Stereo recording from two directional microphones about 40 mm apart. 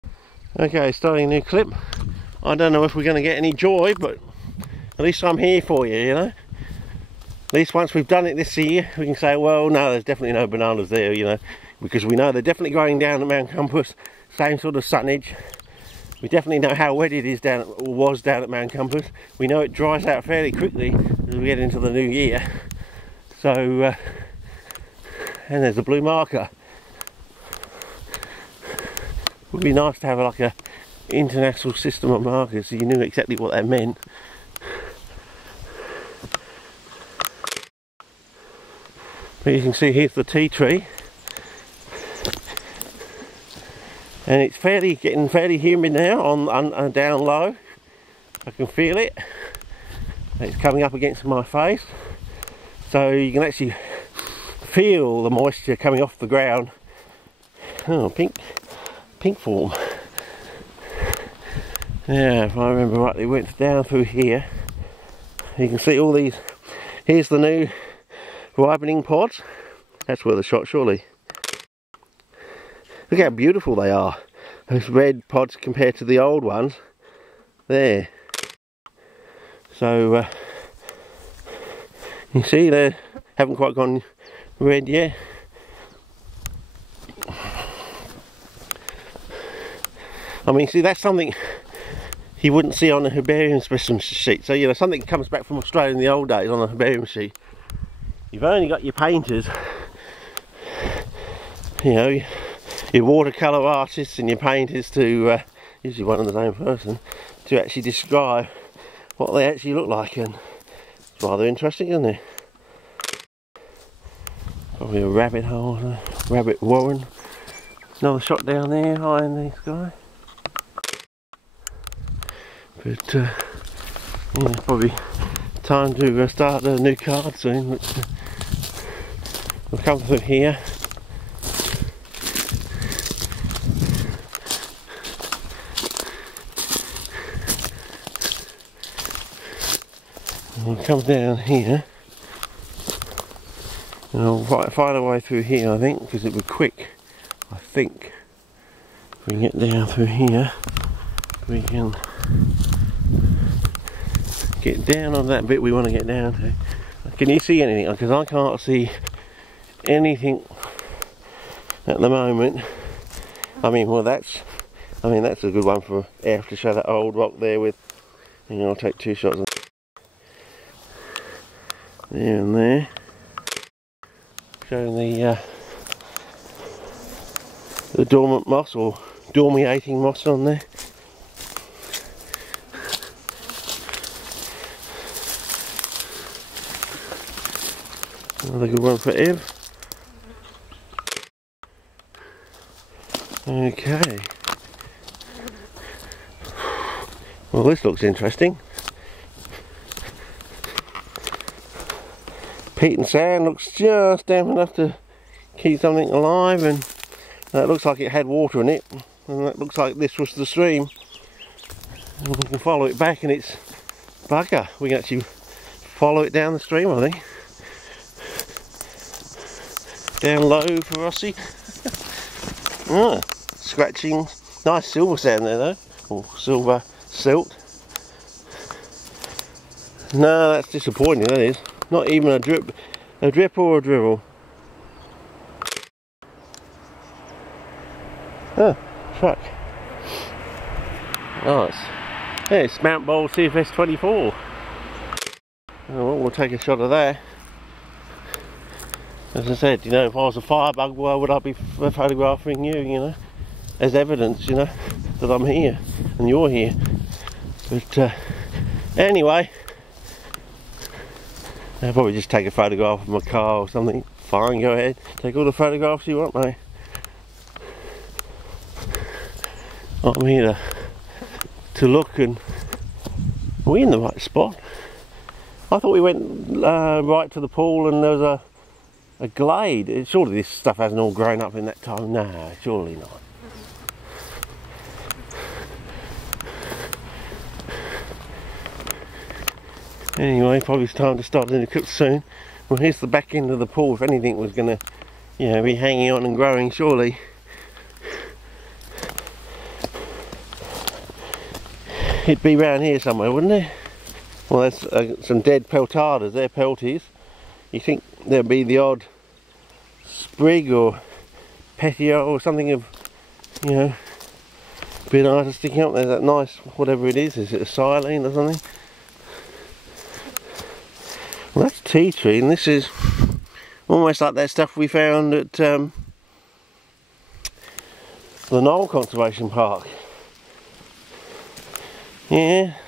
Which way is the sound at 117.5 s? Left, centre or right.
Right.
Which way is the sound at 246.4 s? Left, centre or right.
Right.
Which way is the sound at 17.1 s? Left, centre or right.
Right.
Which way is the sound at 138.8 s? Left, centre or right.
Right.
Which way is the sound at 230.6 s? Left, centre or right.
Right.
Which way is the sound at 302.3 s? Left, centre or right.
Right.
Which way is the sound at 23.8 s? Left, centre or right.
Right.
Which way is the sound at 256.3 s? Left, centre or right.
Right.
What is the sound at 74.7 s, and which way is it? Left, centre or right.
Speech, right.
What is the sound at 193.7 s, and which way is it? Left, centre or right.
Speech, centre.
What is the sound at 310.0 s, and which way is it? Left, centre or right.
Speech, right.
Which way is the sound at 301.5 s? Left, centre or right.
Centre.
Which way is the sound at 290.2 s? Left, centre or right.
Right.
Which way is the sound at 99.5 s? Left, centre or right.
Right.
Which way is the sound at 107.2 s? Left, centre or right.
Right.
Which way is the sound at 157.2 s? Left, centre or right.
Right.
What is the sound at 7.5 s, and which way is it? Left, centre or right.
Speech, centre.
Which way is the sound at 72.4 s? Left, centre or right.
Right.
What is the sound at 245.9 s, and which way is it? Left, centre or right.
Speech, centre.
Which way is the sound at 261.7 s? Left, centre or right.
Right.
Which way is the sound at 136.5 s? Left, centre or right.
Right.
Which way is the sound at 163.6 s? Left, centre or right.
Right.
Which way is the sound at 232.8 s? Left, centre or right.
Right.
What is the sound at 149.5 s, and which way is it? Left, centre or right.
Speech, right.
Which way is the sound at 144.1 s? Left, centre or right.
Right.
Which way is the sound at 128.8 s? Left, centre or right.
Right.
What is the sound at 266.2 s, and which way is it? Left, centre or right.
Speech, right.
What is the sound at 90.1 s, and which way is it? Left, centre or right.
Speech, right.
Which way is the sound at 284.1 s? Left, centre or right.
Right.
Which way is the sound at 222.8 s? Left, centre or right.
Centre.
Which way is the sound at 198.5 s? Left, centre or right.
Left.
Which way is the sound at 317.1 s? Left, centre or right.
Centre.